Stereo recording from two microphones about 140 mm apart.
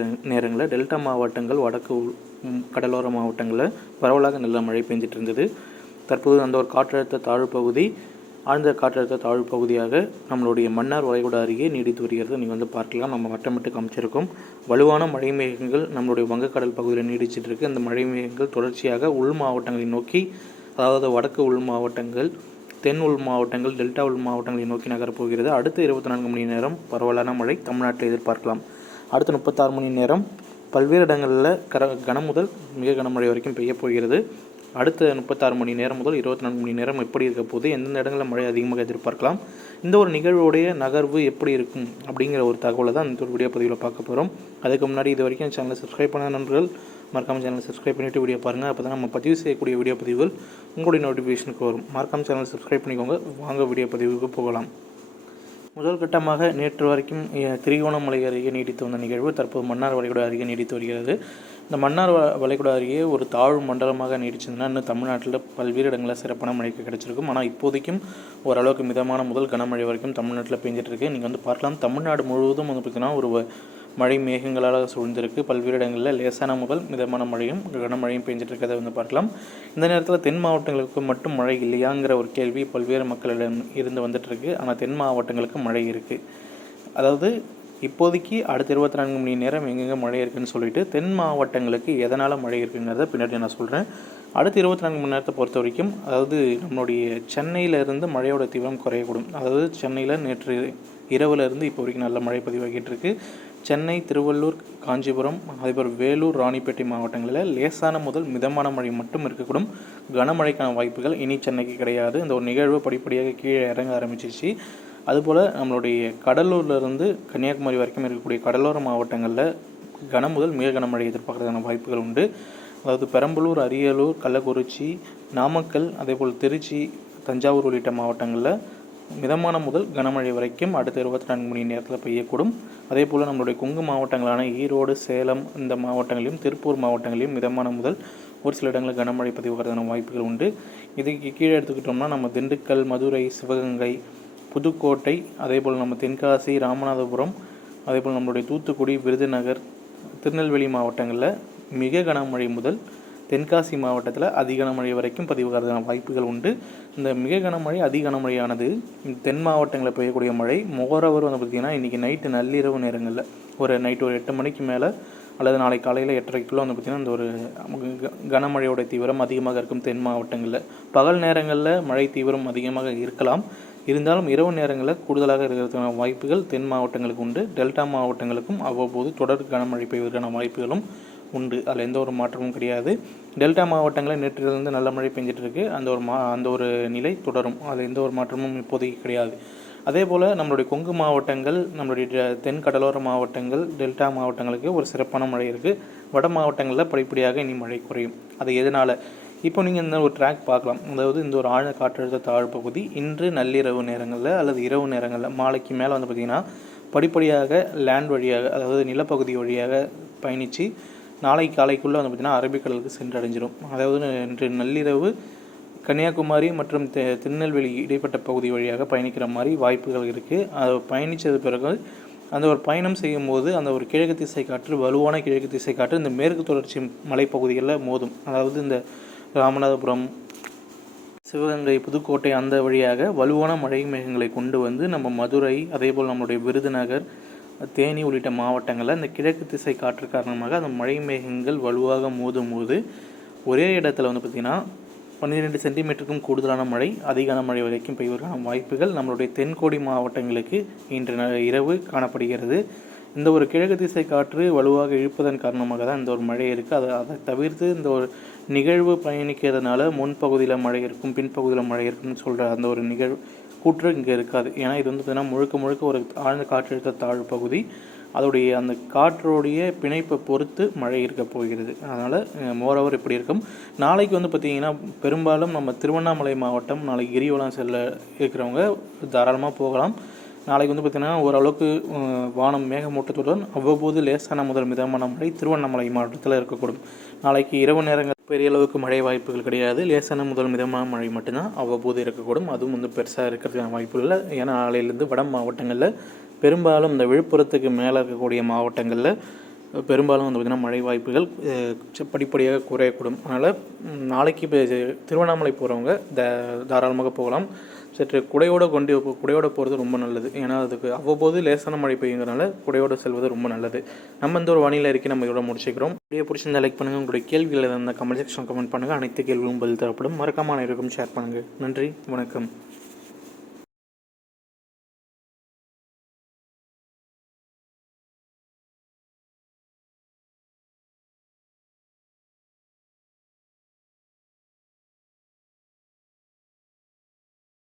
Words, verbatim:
நேரங்களில் டெல்டா மாவட்டங்கள், வடக்கு கடலோர மாவட்டங்களில் பரவலாக நல்ல மழை பெஞ்சிட்டு இருந்தது. தற்போது அந்த ஒரு காற்றழுத்த தாழ்வு பகுதி ஆழ்ந்த காற்றழுத்த தாழ்வு பகுதியாக நம்மளுடைய மன்னார் வளைகுடா அருகே நீடித்து வருகிறது. நீங்கள் வந்து பார்க்கலாம், நம்ம வட்டமிட்டு காமிச்சிருக்கோம். வலுவான மழை மேகங்கள் நம்மளுடைய வங்கக்கடல் பகுதியில் நீடிச்சிட்டு இருக்கு. இந்த மழை மேகங்கள் தொடர்ச்சியாக உள் மாவட்டங்களை நோக்கி, அதாவது வடக்கு உள் மாவட்டங்கள், தென் உள் மாவட்டங்கள், டெல்டா உள் மாவட்டங்களை நோக்கி நகரப்போகிறது. அடுத்த இருபத்தி நான்கு மணி நேரம் பரவலான மழை தமிழ்நாட்டில் எதிர்பார்க்கலாம். அடுத்த முப்பத்தாறு மணி நேரம் பல்வேறு இடங்களில் கர கனம் முதல் மிக கனமழை வரைக்கும் பெய்ய போகிறது. அடுத்த முப்பத்தாறு மணி நேரம் முதல் இருபத்தி நான்கு மணி நேரம் எப்படி இருக்க போது, எந்தெந்த இடங்களில் மழை அதிகமாக எதிர்பார்க்கலாம், இந்த ஒரு நிகழ்வுடைய நகர்வு எப்படி இருக்கும் அப்படிங்கிற ஒரு தகவலை தான் இந்த ஒரு வீடியோ பதிவில் பார்க்க போகிறோம். அதுக்கு முன்னாடி இது வரைக்கும் சேனலை சப்ஸ்கிரைப் பண்ண நண்பர்கள் மறக்காமல் சேனலை சப்ஸ்கிரைப் பண்ணிவிட்டு வீடியோ பாருங்கள். அப்போ தான் நம்ம பதிவு செய்யக்கூடிய வீடியோ பதிவுகள் உங்களுடைய நோட்டிஃபிகேஷனுக்கு வரும். மறக்காமல் சேனலை சப்ஸ்கிரைப் பண்ணிக்கோங்க. வாங்க வீடியோ பதிவுக்கு போகலாம். முதல் கட்டமாக நேற்று வரைக்கும் திரிகோணமலை அருகே நீடித்து வந்த நிகழ்வு தற்போது மன்னார் வளைகுடா அருகே நீடித்து வருகிறது. இந்த மன்னார் வளைகுடா அருகே ஒரு தாழ்வு மண்டலமாக நீடிச்சதுன்னா இன்னும் தமிழ்நாட்டில் பல்வேறு இடங்களில் சிறப்பான மழைக்கு கிடைச்சிருக்கும். ஆனால் இப்போதைக்கும் ஓரளவுக்கு மிதமான முதல் கனமழை வரைக்கும் தமிழ்நாட்டில் பெஞ்சிட்டு இருக்கு. நீங்கள் வந்து பார்க்கலாம், தமிழ்நாடு முழுவதும் வந்து பார்த்திங்கன்னா ஒரு மழை மேகங்களால் சூழ்ந்திருக்கு. பல்வேறு இடங்களில் லேசான முதல் மிதமான மழையும் கனமழையும் பெஞ்சிட்டு இருக்கிறத வந்து பார்க்கலாம். இந்த நேரத்தில் தென் மாவட்டங்களுக்கு மட்டும் மழை இல்லையாங்கிற ஒரு கேள்வி பல்வேறு மக்களிடம் இருந்து வந்துட்டுருக்கு. ஆனால் தென் மாவட்டங்களுக்கு மழை இருக்குது. அதாவது இப்போதைக்கு அடுத்த இருபத்தி நான்கு மணி நேரம் எங்கெங்கே மழை இருக்குதுன்னு சொல்லிட்டு தென் மாவட்டங்களுக்கு எதனால் மழை இருக்குங்கிறத பின்னாடி நான் சொல்கிறேன். அடுத்த இருபத்தி நான்கு மணி நேரத்தை பொறுத்த வரைக்கும், அதாவது நம்மளுடைய சென்னையிலேருந்து மழையோட தீவிரம் குறையக்கூடும். அதாவது சென்னையில் நேற்று இரவுலேருந்து இப்போ வரைக்கும் நல்ல மழை பதிவாகிட்டு இருக்கு. சென்னை, திருவள்ளூர், காஞ்சிபுரம், அதேபோல் வேலூர், ராணிப்பேட்டை மாவட்டங்களில் லேசான முதல் மிதமான மழை மட்டும் இருக்கக்கூடும். கனமழைக்கான வாய்ப்புகள் இனி சென்னைக்கு கிடையாது. இந்த ஒரு நிகழ்வு படிப்படியாக கீழே இறங்க ஆரம்பிச்சிருச்சு. அதுபோல் நம்மளுடைய கடலூர்லேருந்து கன்னியாகுமரி வரைக்கும் இருக்கக்கூடிய கடலோர மாவட்டங்களில் கன முதல் மிக கனமழை எதிர்பார்க்கறதுக்கான வாய்ப்புகள் உண்டு. அதாவது பெரம்பலூர், அரியலூர், கள்ளக்குறிச்சி, நாமக்கல், அதேபோல் திருச்சி, தஞ்சாவூர் உள்ளிட்ட மாவட்டங்களில் மிதமான முதல் கனமழை வரைக்கும் அடுத்த இருபத்தி நான்கு மணி நேரத்தில் பெய்யக்கூடும். அதே போல் நம்மளுடைய கொங்கு மாவட்டங்களான ஈரோடு, சேலம் இந்த மாவட்டங்களிலும் திருப்பூர் மாவட்டங்களிலும் மிதமான முதல் ஒரு சில இடங்களில் கனமழை பதிவாகிறதான வாய்ப்புகள் உண்டு. இதுக்கு கீழே எடுத்துக்கிட்டோம்னா நம்ம திண்டுக்கல், மதுரை, சிவகங்கை, புதுக்கோட்டை, அதேபோல் நம்ம தென்காசி, ராமநாதபுரம், அதேபோல் நம்மளுடைய தூத்துக்குடி, விருதுநகர், திருநெல்வேலி மாவட்டங்களில் மிக கனமழை முதல் தென்காசி மாவட்டத்தில் அதிக கனமழை வரைக்கும் பதிவாகிறதான வாய்ப்புகள் உண்டு. இந்த மிக கனமழை அதிக கனமழையானது தென் மாவட்டங்களில் பெய்யக்கூடிய மழை மோரோவர் வந்து பார்த்திங்கன்னா இன்றைக்கி நைட்டு நள்ளிரவு நேரங்களில் ஒரு நைட்டு ஒரு எட்டு மணிக்கு மேலே அல்லது நாளை காலையில் எட்டரைக்குள்ளே வந்து பார்த்திங்கன்னா இந்த ஒரு கனமழையோட தீவிரம் அதிகமாக இருக்கும் தென் மாவட்டங்களில். பகல் நேரங்களில் மழை தீவிரம் அதிகமாக இருக்கலாம். இருந்தாலும் இரவு நேரங்களில் கூடுதலாக இருக்கிறதுக்கான வாய்ப்புகள் தென் மாவட்டங்களுக்கு உண்டு. டெல்டா மாவட்டங்களுக்கும் அவ்வப்போது தொடர் கனமழை பெய்வதற்கான வாய்ப்புகளும் உண்டு, அதில் எந்த ஒரு மாற்றமும் கிடையாது. டெல்டா மாவட்டங்களில் நேற்றிலிருந்து நல்ல மழை பெஞ்சிட்ருக்கு. அந்த ஒரு மா அந்த ஒரு நிலை தொடரும், அதில் எந்த ஒரு மாற்றமும் இப்போதைக்கு கிடையாது. அதே போல் நம்மளுடைய கொங்கு மாவட்டங்கள், நம்மளுடைய தென் கடலோர மாவட்டங்கள், டெல்டா மாவட்டங்களுக்கு ஒரு சிறப்பான மழை இருக்குது. வட மாவட்டங்களில் படிப்படியாக இனி மழை குறையும். அது எதனால்? இப்போ நீங்கள் இந்த ஒரு ட்ராக் பார்க்கலாம். அதாவது இந்த ஒரு ஆழ காற்றழுத்த தாழ்வு பகுதி இன்று நள்ளிரவு நேரங்களில் அல்லது இரவு நேரங்களில் மாலைக்கு மேலே வந்து பார்த்திங்கன்னா படிப்படியாக லேண்ட் வழியாக, அதாவது நிலப்பகுதி வழியாக பயணித்து நாளை காலைக்குள்ளே வந்து பார்த்திங்கன்னா அரபிக்கடலுக்கு சென்றடைஞ்சிடும். அதாவது இன்று நள்ளிரவு கன்னியாகுமரி மற்றும் தெ திருநெல்வேலி இடைப்பட்ட பகுதி வழியாக பயணிக்கிற மாதிரி வாய்ப்புகள் இருக்குது. அது பயணித்தது பிறகு அந்த ஒரு பயணம் செய்யும்போது அந்த ஒரு கிழக்கு திசை காற்று, வலுவான கிழக்கு திசை காற்று இந்த மேற்கு தொடர்ச்சி மலைப்பகுதிகளில் மோதும். அதாவது இந்த ராமநாதபுரம், சிவகங்கை, புதுக்கோட்டை அந்த வழியாக வலுவான மழை மேகங்களை கொண்டு வந்து நம்ம மதுரை, அதேபோல் நம்மளுடைய விருதுநகர், தேனி உள்ளிட்ட மாவட்டங்களில் இந்த கிழக்கு திசை காற்று காரணமாக அந்த மழை மேகங்கள் வலுவாக மோதும் போது ஒரே இடத்துல வந்து பார்த்திங்கன்னா பன்னிரெண்டு சென்டிமீட்டருக்கும் கூடுதலான மழை, அதிகான மழை வரைக்கும் பெய்வதற்கான வாய்ப்புகள் நம்மளுடைய தென்கோடி மாவட்டங்களுக்கு இன்று இரவு காணப்படுகிறது. இந்த ஒரு கிழக்கு திசை காற்று வலுவாக இழுப்பதன் காரணமாக தான் இந்த ஒரு மழை இருக்குது. அதை அதை தவிர்த்து இந்த ஒரு நிகழ்வு பயணிக்கிறதுனால முன்பகுதியில் மழை இருக்கும், பின்பகுதியில் மழை இருக்குன்னு சொல்கிற அந்த ஒரு நிகழ்வு கூற்று இங்கே இருக்காது. ஏன்னா இது வந்து பார்த்திங்கன்னா முழுக்க முழுக்க ஒரு ஆழ்ந்த காற்றழுத்த தாழ்வு பகுதி, அதோடைய அந்த காற்றோடைய பிணைப்பை பொறுத்து மழை இருக்க போகிறது. அதனால் மோரோவர் இப்படி இருக்கும். நாளைக்கு வந்து பார்த்திங்கன்னா பெரும்பாலும் நம்ம திருவண்ணாமலை மாவட்டம் நாளைக்கு கிரிவலம் செல்ல இருக்கிறவங்க தாராளமாக போகலாம். நாளைக்கு வந்து பார்த்திங்கன்னா ஓரளவுக்கு வானம் மேகமூட்டத்துடன் அவ்வப்போது லேசான முதல் மிதமான மழை திருவண்ணாமலை மாவட்டத்தில் இருக்கக்கூடும். நாளைக்கு இரவு நேரங்கள் பெரிய அளவுக்கு மழை வாய்ப்புகள் கிடையாது. லேசான முதல் மிதமான மழை மட்டும்தான் அவ்வப்போது இருக்கக்கூடும். அதுவும் வந்து பெருசாக இருக்கிறதுக்கான வாய்ப்பு இல்லை. ஏன்னா நாளையிலேருந்து வட மாவட்டங்களில் பெரும்பாலும் இந்த விழுப்புரத்துக்கு மேலே இருக்கக்கூடிய மாவட்டங்களில் பெரும்பாலும் வந்து பார்த்திங்கன்னா மழை வாய்ப்புகள் படிப்படியாக குறையக்கூடும். அதனால் நாளைக்கு இப்போ திருவண்ணாமலை போகிறவங்க த தாராளமாக போகலாம். சற்று குடையோடு கொண்டு குடையோடு போகிறது ரொம்ப நல்லது. ஏன்னா அதுக்கு அவ்வப்போது லேசான மழை பெய்யுங்கிறனால குடையோடு செல்வது ரொம்ப நல்லது. நம்ம இந்த ஒரு வானிலை அறிக்கை நம்ம இதோட முடிச்சுக்கிறோம். வீடியோ பிடிச்சிருந்தா லைக் பண்ணுங்கள். உங்களுடைய கேள்விகளை இருந்தால் கமெண்ட் செக்ஷன் கமெண்ட் பண்ணுங்கள். அனைத்து கேள்விகளும் பதில் தரப்படும். மறக்காமல் அனைவருக்கும் ஷேர் பண்ணுங்கள். நன்றி, வணக்கம்.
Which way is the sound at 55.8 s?
15° left (ahead or behind).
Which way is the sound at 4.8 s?
15° left (ahead or behind).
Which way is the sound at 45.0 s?
10° left (ahead or behind).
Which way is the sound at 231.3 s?
10° left (ahead or behind).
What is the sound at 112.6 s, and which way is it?
A man's voice, 10° left (ahead or behind).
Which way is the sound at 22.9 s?
5° right (ahead or behind).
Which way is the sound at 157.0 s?
10° left (ahead or behind).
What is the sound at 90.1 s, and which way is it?
A man's voice, 5° left (ahead or behind).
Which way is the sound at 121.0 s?
15° left (ahead or behind).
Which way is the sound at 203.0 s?
Centre (ahead or behind).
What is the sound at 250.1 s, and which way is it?
Speech, 10° left (ahead or behind).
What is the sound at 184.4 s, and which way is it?
A man's voice, 20° left (ahead or behind).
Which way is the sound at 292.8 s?
5° right (ahead or behind).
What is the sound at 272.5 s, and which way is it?
Speech, 5° left (ahead or behind).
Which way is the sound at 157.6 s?
10° left (ahead or behind).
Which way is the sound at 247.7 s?
15° left (ahead or behind).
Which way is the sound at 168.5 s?
5° left (ahead or behind).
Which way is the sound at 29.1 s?
25° left (ahead or behind).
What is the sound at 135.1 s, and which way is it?
Speech, 10° left (ahead or behind).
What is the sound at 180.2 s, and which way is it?
A man's voice, centre (ahead or behind).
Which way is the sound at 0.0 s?
15° left (ahead or behind).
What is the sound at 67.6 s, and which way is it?
A man's voice, 5° right (ahead or behind).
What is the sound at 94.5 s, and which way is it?
A man's voice, 5° left (ahead or behind).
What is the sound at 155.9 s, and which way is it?
A man's voice, 20° left (ahead or behind).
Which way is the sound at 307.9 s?
5° left (ahead or behind).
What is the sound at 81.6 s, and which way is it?
A man's voice, 20° left (ahead or behind).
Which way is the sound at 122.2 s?
10° left (ahead or behind).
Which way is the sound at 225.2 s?
5° left (ahead or behind).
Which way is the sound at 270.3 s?
Centre (ahead or behind).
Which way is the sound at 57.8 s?
Centre (ahead or behind).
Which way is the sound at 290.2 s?
Centre (ahead or behind).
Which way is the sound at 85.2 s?
15° left (ahead or behind).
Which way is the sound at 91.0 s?
Centre (ahead or behind).